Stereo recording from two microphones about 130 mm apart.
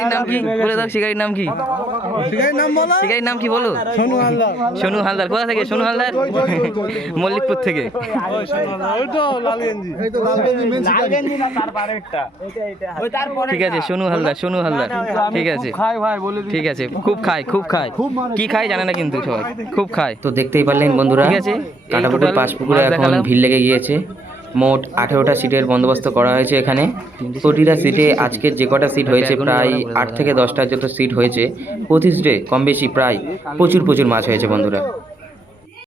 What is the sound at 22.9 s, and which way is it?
Speech, centre (ahead or behind).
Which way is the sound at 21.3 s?
Centre (ahead or behind).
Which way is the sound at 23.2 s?
15° right (ahead or behind).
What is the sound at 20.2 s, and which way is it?
A man's voice, 20° right (ahead or behind).